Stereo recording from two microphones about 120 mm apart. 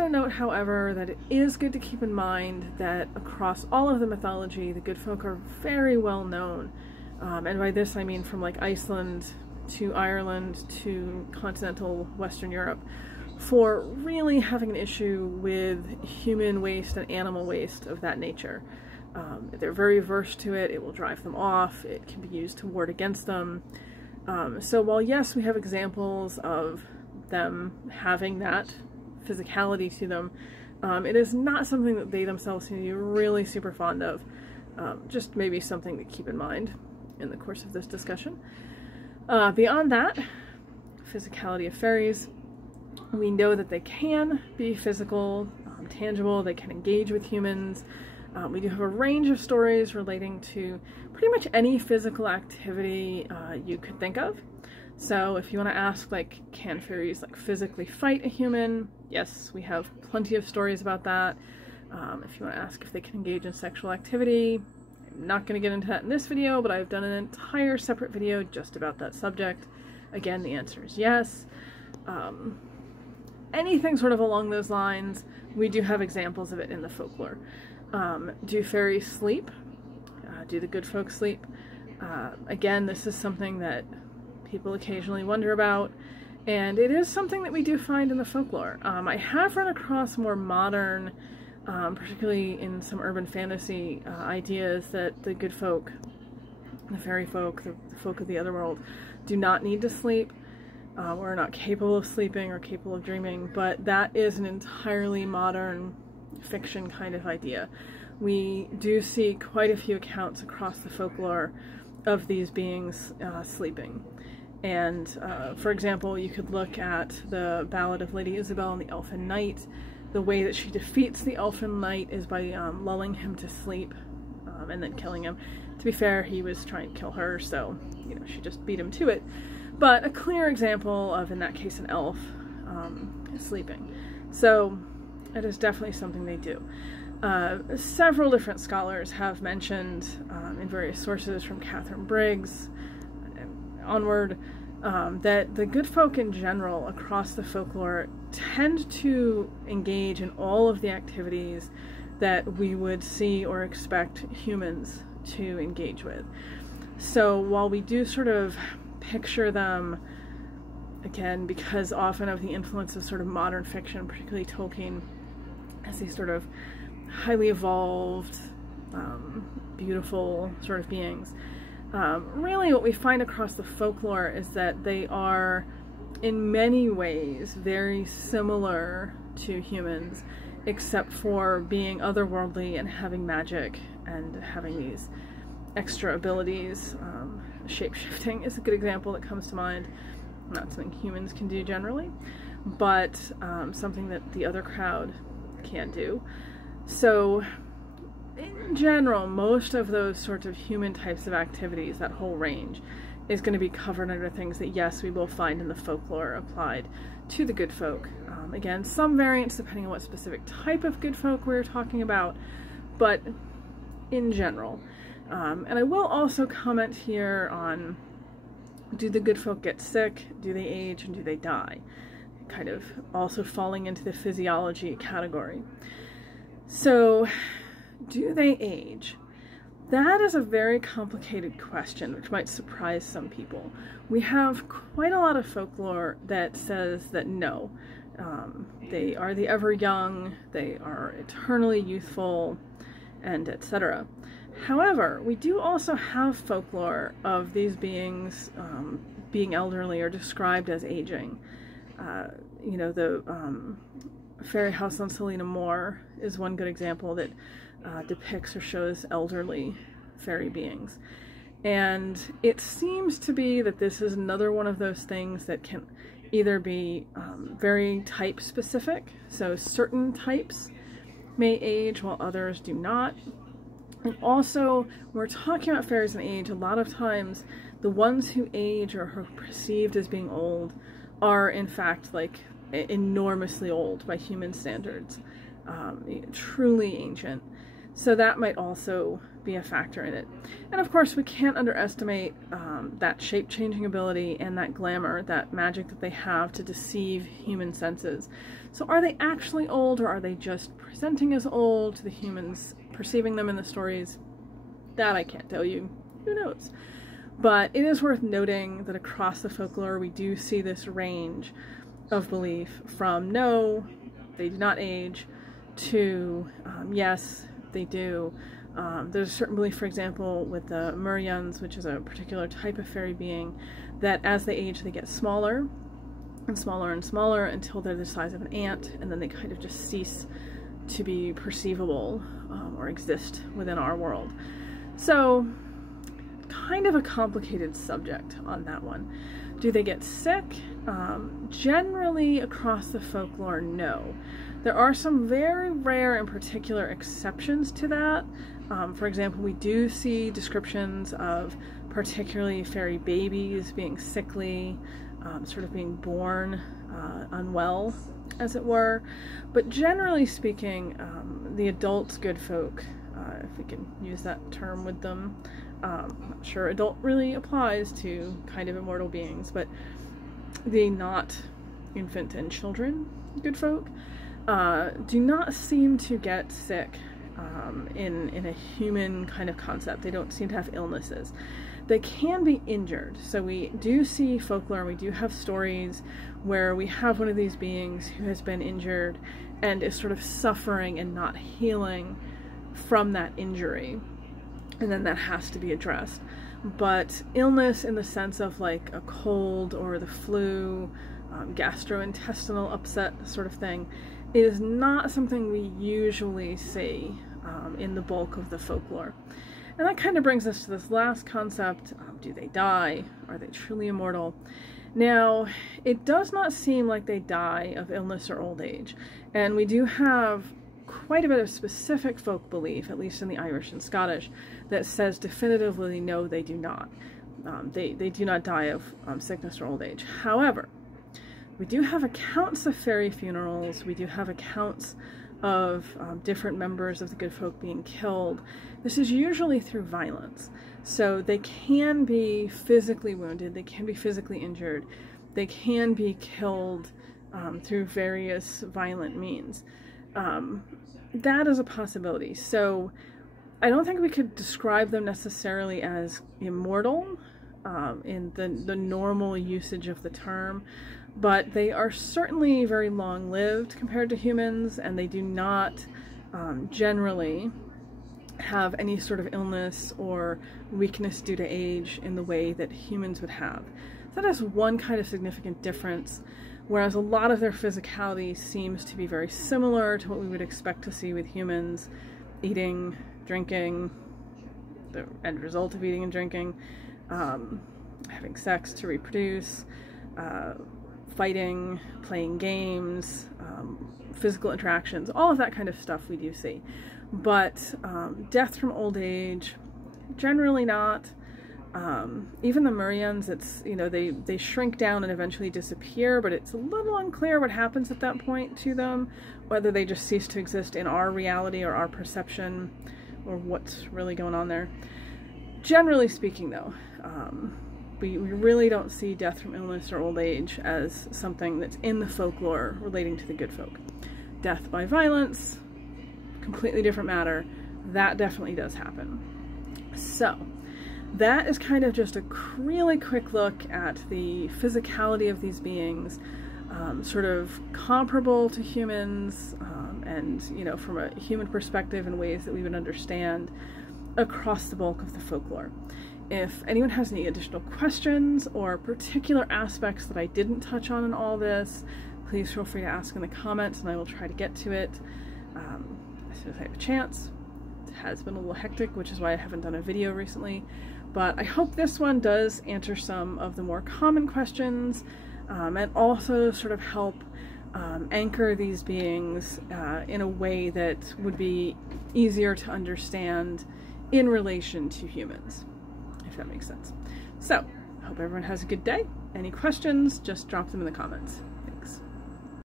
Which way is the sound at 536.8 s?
10° right (ahead or behind).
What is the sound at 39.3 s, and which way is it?
Speech, 15° right (ahead or behind).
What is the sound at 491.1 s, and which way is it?
Speech, 10° right (ahead or behind).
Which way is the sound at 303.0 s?
15° right (ahead or behind).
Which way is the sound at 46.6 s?
15° right (ahead or behind).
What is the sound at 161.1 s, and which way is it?
Speech, 5° right (ahead or behind).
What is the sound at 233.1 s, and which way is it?
Speech, 10° right (ahead or behind).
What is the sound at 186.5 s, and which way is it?
Speech, 10° right (ahead or behind).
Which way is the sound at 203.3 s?
10° right (ahead or behind).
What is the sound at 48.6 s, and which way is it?
Speech, 15° right (ahead or behind).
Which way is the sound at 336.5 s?
10° right (ahead or behind).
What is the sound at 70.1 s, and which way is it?
Speech, 10° right (ahead or behind).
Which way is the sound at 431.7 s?
15° right (ahead or behind).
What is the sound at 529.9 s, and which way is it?
Speech, 15° right (ahead or behind).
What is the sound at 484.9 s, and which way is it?
Speech, 5° right (ahead or behind).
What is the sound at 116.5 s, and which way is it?
Speech, 10° right (ahead or behind).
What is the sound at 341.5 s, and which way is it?
Speech, 10° right (ahead or behind).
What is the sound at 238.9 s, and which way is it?
Speech, 10° right (ahead or behind).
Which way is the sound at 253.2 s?
10° left (ahead or behind).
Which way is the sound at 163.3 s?
15° right (ahead or behind).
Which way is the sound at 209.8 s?
15° right (ahead or behind).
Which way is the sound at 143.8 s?
5° right (ahead or behind).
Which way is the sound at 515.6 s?
10° right (ahead or behind).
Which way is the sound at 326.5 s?
10° right (ahead or behind).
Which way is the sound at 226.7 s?
15° right (ahead or behind).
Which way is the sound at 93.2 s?
10° right (ahead or behind).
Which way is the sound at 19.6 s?
15° right (ahead or behind).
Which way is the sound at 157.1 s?
10° right (ahead or behind).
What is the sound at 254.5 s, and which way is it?
Speech, 10° right (ahead or behind).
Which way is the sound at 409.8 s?
15° right (ahead or behind).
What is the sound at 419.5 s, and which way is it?
Speech, 10° right (ahead or behind).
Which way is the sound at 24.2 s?
15° right (ahead or behind).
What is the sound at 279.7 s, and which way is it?
A woman's voice, 10° right (ahead or behind).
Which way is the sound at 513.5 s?
15° right (ahead or behind).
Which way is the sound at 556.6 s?
15° right (ahead or behind).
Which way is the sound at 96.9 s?
15° right (ahead or behind).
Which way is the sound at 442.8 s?
10° right (ahead or behind).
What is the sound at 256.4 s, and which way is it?
Speech, 10° right (ahead or behind).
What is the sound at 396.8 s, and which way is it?
Speech, 15° right (ahead or behind).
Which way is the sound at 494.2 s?
10° right (ahead or behind).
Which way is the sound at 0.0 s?
15° right (ahead or behind).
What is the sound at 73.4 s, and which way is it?
Speech, 10° right (ahead or behind).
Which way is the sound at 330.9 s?
15° right (ahead or behind).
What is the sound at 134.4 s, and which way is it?
Speech, 10° right (ahead or behind).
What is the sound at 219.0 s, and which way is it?
Speech, 10° right (ahead or behind).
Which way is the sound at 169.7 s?
10° right (ahead or behind).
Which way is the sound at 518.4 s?
15° right (ahead or behind).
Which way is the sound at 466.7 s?
15° right (ahead or behind).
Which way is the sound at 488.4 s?
10° right (ahead or behind).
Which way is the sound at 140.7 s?
10° right (ahead or behind).